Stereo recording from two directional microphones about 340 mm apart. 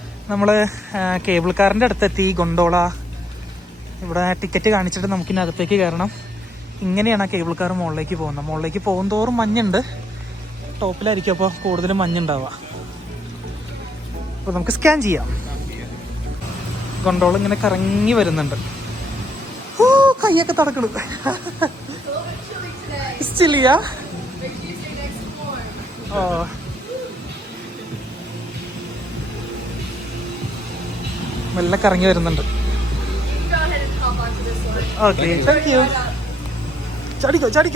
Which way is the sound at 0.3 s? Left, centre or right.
Centre.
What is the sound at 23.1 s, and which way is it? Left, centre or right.
A woman's voice, centre.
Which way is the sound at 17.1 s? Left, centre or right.
Centre.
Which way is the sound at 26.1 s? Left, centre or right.
Centre.